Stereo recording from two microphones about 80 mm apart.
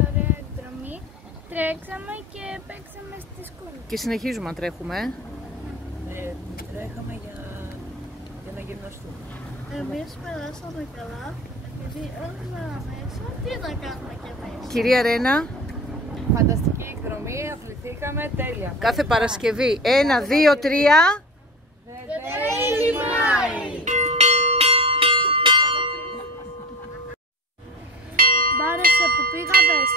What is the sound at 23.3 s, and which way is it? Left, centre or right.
Music, centre.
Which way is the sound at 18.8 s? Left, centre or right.
Centre.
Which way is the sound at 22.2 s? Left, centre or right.
Right.